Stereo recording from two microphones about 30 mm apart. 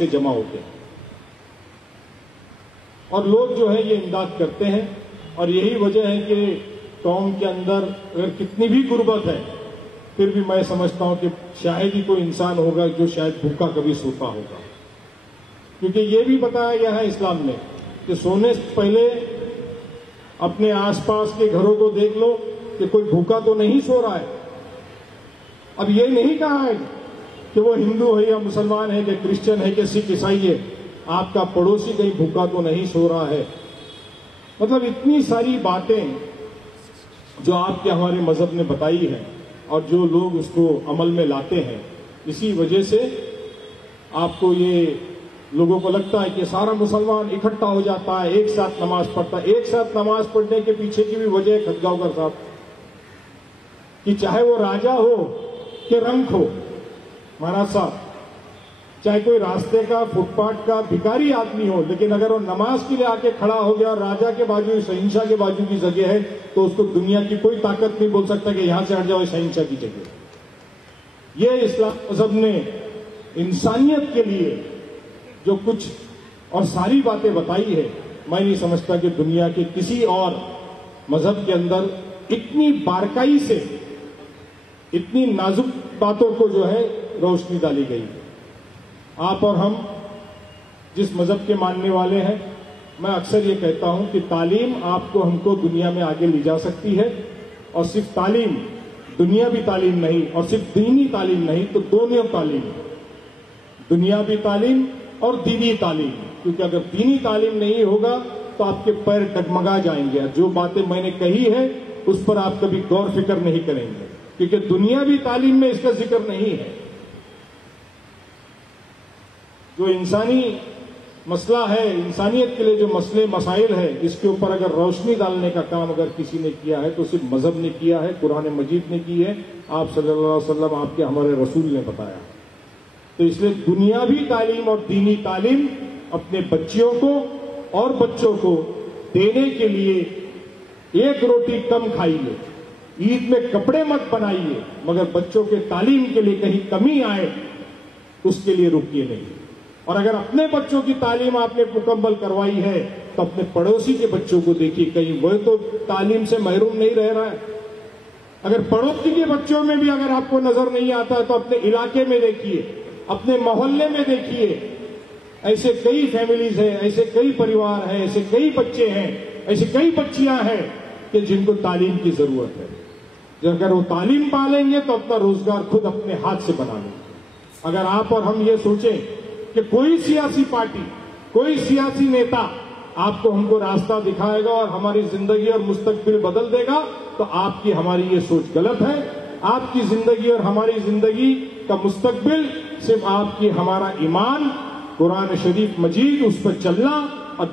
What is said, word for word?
जमा होते हैं और लोग जो है ये इमदाद करते हैं। और यही वजह है कि कौम के अंदर अगर कितनी भी गुर्बत है फिर भी मैं समझता हूं कि शायद ही कोई इंसान होगा जो शायद भूखा कभी सोता होगा, क्योंकि ये भी बताया गया है इस्लाम में कि सोने से पहले अपने आसपास के घरों को देख लो कि कोई भूखा तो नहीं सो रहा है। अब ये नहीं कहा है कि वो हिंदू है या मुसलमान है कि क्रिश्चियन है कि सिख ईसाई है, आपका पड़ोसी कहीं भूखा तो नहीं सो रहा है। मतलब इतनी सारी बातें जो आपके हमारे मजहब ने बताई है और जो लोग उसको अमल में लाते हैं, इसी वजह से आपको ये लोगों को लगता है कि सारा मुसलमान इकट्ठा हो जाता है, एक साथ नमाज पढ़ता है। एक साथ नमाज पढ़ने के पीछे की भी वजह है खतगांवकर साहब कि चाहे वो राजा हो कि रंक हो, महाराज साहब, चाहे कोई रास्ते का फुटपाथ का भिखारी आदमी हो, लेकिन अगर वो नमाज के लिए आके खड़ा हो गया और राजा के बाजू शहंशाह के बाजू की जगह है तो उसको दुनिया की कोई ताकत नहीं बोल सकता कि यहां से हट जाओ शहंशाह की जगह। ये इस्लाम मजहब ने इंसानियत के लिए जो कुछ और सारी बातें बताई है, मैं नहीं समझता कि दुनिया के किसी और मजहब के अंदर इतनी बारकाई से इतनी नाजुक बातों को जो है रोशनी डाली गई। आप और हम जिस मजहब के मानने वाले हैं, मैं अक्सर ये कहता हूं कि तालीम आपको हमको दुनिया में आगे ले जा सकती है, और सिर्फ तालीम, दुनियावी तालीम नहीं और सिर्फ दीनी तालीम नहीं, तो दोनों तालीम, दुनियावी तालीम और दीनी तालीम। क्योंकि अगर दीनी तालीम नहीं होगा तो आपके पैर डगमगा जाएंगे। जो बातें मैंने कही है उस पर आप कभी गौर फिक्र नहीं करेंगे, क्योंकि दुनियावी तालीम में इसका जिक्र नहीं है। जो इंसानी मसला है, इंसानियत के लिए जो मसले मसाइल है, इसके ऊपर अगर रोशनी डालने का काम अगर किसी ने किया है तो सिर्फ मजहब ने किया है, कुरान मजीद ने की है, आप सल्लल्लाहु अलैहि वसल्लम, आपके हमारे रसूल ने बताया। तो इसलिए दुनियावी तालीम और दीनी तालीम अपने बच्चियों को और बच्चों को देने के लिए एक रोटी कम खाइए, ईद में कपड़े मत बनाइए, मगर बच्चों के तालीम के लिए कहीं कमी आए उसके लिए रुकिए नहीं। और अगर अपने बच्चों की तालीम आपने मुकम्मल करवाई है तो अपने पड़ोसी के बच्चों को देखिए, कहीं वह तो तालीम से महरूम नहीं रह रहा है। अगर पड़ोसी के बच्चों में भी अगर आपको नजर नहीं आता तो अपने इलाके में देखिए, अपने मोहल्ले में देखिए। ऐसे कई फैमिलीज हैं, ऐसे कई परिवार हैं, ऐसे कई बच्चे हैं, ऐसे कई बच्चियां हैं कि जिनको तालीम की जरूरत है। जब अगर वो तालीम पालेंगे तो अपना रोजगार खुद अपने हाथ से बना लेंगे। अगर आप और हम ये सोचें कि कोई सियासी पार्टी, कोई सियासी नेता आपको हमको रास्ता दिखाएगा और हमारी जिंदगी और मुस्तकबिल बदल देगा, तो आपकी हमारी ये सोच गलत है। आपकी जिंदगी और हमारी जिंदगी का मुस्तकबिल सिर्फ आपकी हमारा ईमान, कुरान शरीफ मजीद, उस पर चलना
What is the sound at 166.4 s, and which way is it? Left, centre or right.
A man's voice, left.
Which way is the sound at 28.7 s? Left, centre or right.
Left.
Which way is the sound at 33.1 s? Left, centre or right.
Left.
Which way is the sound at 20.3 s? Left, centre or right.
Left.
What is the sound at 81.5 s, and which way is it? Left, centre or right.
A man's voice, left.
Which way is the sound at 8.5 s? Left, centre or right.
Left.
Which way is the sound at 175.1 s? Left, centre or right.
Left.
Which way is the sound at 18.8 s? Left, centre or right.
Left.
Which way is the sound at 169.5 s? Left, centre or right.
Left.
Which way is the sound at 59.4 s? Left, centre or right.
Left.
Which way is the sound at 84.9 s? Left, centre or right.
Left.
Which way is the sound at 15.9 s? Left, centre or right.
Left.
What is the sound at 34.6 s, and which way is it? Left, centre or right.
A man's voice, left.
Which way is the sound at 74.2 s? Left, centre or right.
Left.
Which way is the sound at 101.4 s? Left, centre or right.
Left.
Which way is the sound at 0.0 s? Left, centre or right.
Centre.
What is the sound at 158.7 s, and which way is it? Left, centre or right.
A man's voice, left.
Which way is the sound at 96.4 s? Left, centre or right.
Left.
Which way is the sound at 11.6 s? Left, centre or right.
Left.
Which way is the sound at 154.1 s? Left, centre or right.
Left.